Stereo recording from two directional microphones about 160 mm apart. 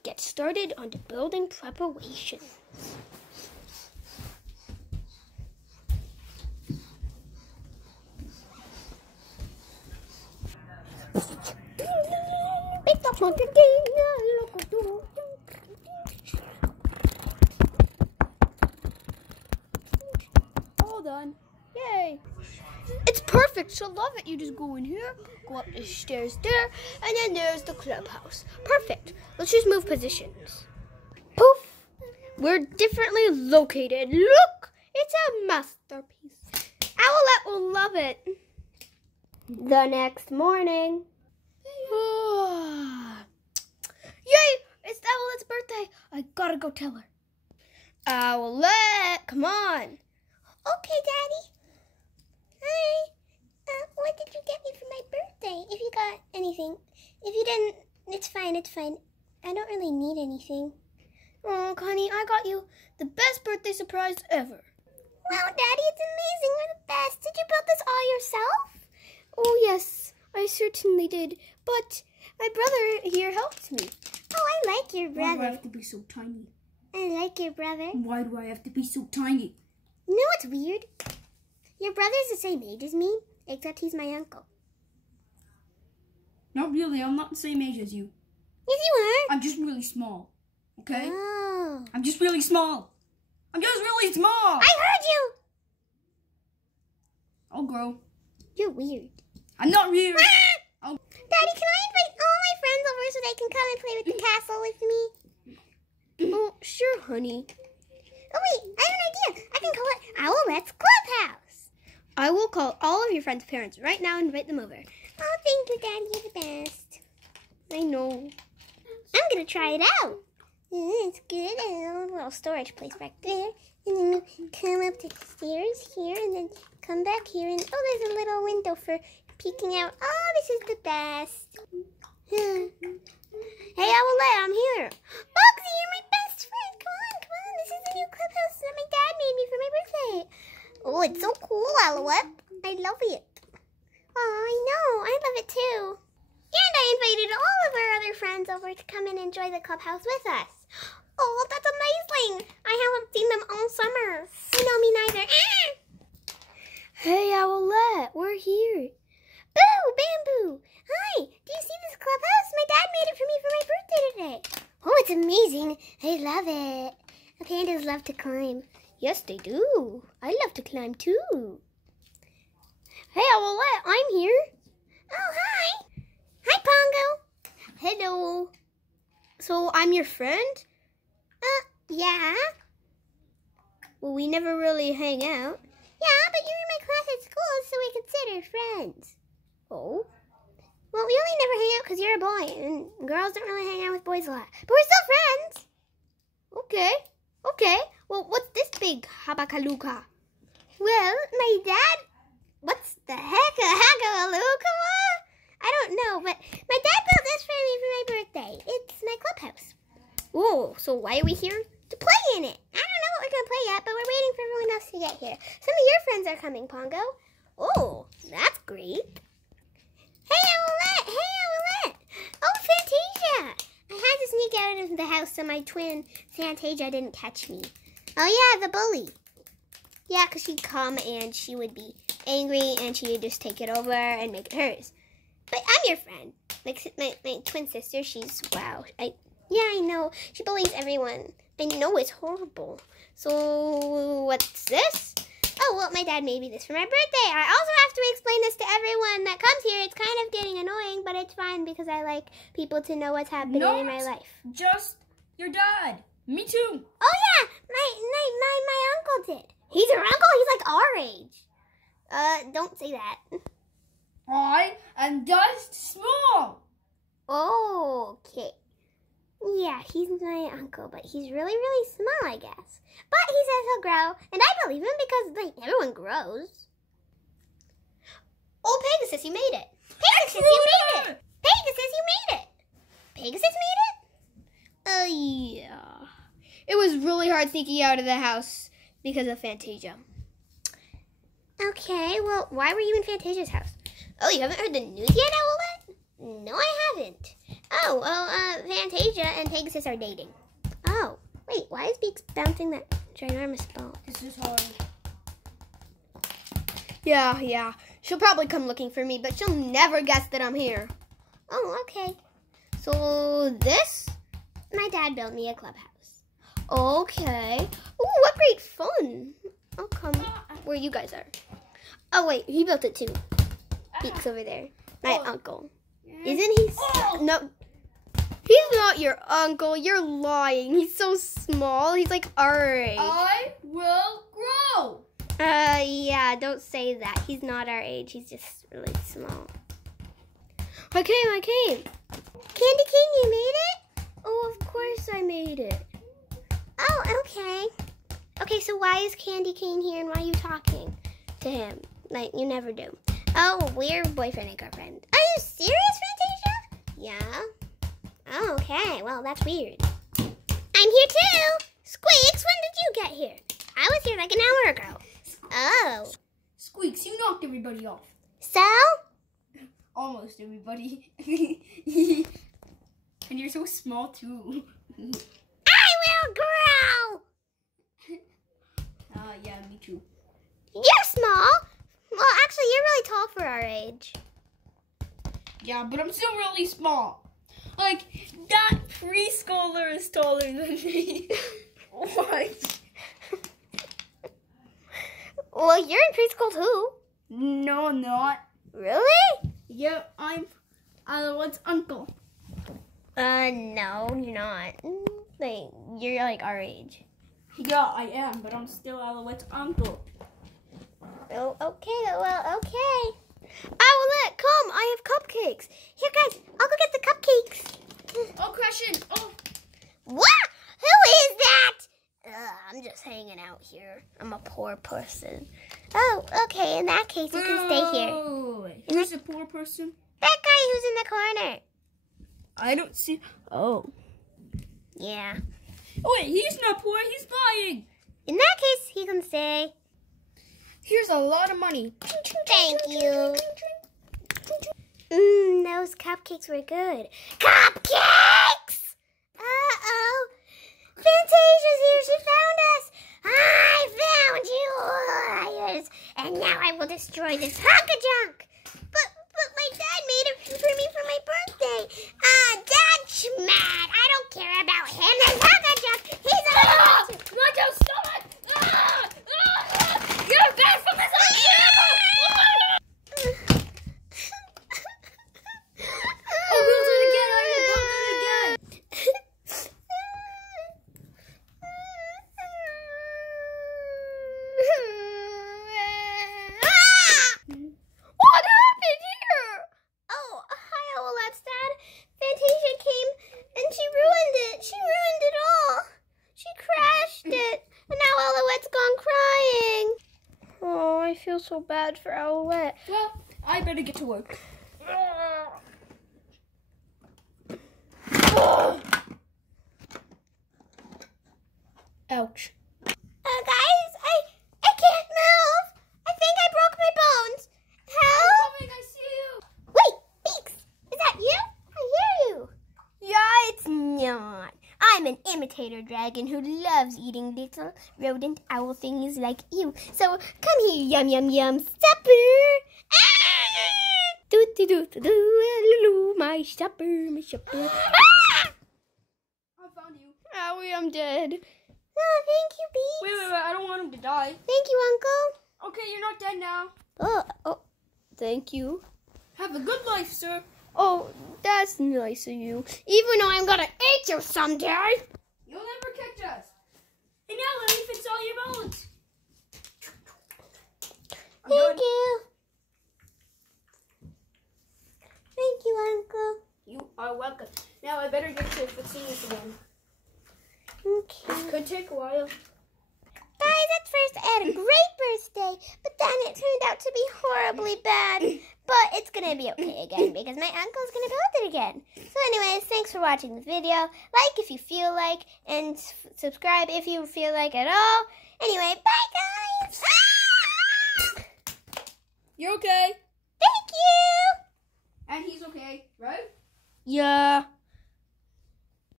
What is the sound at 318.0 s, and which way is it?
A child's voice, 15° right (ahead or behind).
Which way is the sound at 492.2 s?
10° left (ahead or behind).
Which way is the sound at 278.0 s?
5° right (ahead or behind).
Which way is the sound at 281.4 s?
5° right (ahead or behind).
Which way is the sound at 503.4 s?
70° right (ahead or behind).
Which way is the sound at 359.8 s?
50° right (ahead or behind).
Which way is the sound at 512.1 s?
60° right (ahead or behind).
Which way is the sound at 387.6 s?
60° right (ahead or behind).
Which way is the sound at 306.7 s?
55° right (ahead or behind).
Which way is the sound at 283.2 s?
5° right (ahead or behind).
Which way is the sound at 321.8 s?
5° right (ahead or behind).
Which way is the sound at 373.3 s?
70° right (ahead or behind).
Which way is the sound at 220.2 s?
10° right (ahead or behind).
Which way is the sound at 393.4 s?
25° right (ahead or behind).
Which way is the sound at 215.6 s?
20° right (ahead or behind).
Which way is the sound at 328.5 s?
5° right (ahead or behind).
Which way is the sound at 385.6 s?
70° right (ahead or behind).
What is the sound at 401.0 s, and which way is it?
Speech, 15° right (ahead or behind).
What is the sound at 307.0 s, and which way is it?
A woman's voice, 15° right (ahead or behind).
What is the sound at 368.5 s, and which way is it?
A child's voice, 10° right (ahead or behind).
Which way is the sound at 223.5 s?
15° right (ahead or behind).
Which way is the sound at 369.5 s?
40° right (ahead or behind).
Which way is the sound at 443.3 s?
60° right (ahead or behind).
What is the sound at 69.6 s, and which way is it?
A child's voice, 20° right (ahead or behind).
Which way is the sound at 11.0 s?
25° right (ahead or behind).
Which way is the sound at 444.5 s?
15° right (ahead or behind).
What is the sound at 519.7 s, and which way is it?
Sneeze, 10° right (ahead or behind).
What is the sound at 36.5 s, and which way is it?
A child's voice, 10° right (ahead or behind).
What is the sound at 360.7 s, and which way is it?
Music, 5° right (ahead or behind).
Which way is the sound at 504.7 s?
65° right (ahead or behind).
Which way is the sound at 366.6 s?
60° right (ahead or behind).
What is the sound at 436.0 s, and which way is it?
A woman's voice, 50° right (ahead or behind).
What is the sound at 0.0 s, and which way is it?
Speech, 5° right (ahead or behind).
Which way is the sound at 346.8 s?
10° right (ahead or behind).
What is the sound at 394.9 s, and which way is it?
Speech, centre (ahead or behind).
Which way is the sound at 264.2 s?
55° right (ahead or behind).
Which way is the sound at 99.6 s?
60° right (ahead or behind).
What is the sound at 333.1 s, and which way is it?
A child's voice, 85° right.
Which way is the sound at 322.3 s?
25° right (ahead or behind).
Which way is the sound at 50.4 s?
5° left (ahead or behind).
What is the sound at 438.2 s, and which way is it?
A child's voice, 10° right (ahead or behind).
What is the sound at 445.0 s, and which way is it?
A child's voice, 5° left (ahead or behind).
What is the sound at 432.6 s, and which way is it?
A woman's voice, 60° right (ahead or behind).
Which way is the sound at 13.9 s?
30° left (ahead or behind).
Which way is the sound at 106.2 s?
10° right (ahead or behind).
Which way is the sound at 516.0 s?
5° right (ahead or behind).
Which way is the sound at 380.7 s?
Centre (ahead or behind).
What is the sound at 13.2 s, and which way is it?
Speech, 30° left (ahead or behind).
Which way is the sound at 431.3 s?
5° right (ahead or behind).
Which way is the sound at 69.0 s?
5° right (ahead or behind).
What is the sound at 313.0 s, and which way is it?
A child's voice, 20° right (ahead or behind).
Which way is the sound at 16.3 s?
30° right (ahead or behind).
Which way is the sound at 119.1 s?
10° right (ahead or behind).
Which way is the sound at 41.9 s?
5° right (ahead or behind).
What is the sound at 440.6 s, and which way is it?
A woman's voice, 60° right (ahead or behind).